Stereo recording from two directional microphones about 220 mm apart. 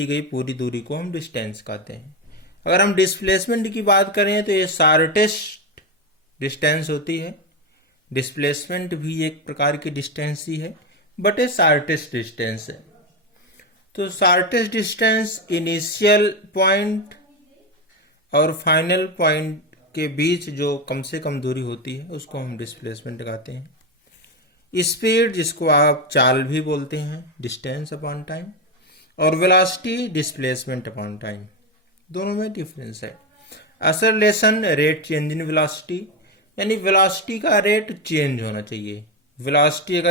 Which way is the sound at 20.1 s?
50° left (ahead or behind).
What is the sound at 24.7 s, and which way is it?
Speech, 50° left (ahead or behind).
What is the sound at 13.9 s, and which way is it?
Speech, 45° left (ahead or behind).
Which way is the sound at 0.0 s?
55° left (ahead or behind).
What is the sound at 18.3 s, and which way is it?
Speech, 50° left (ahead or behind).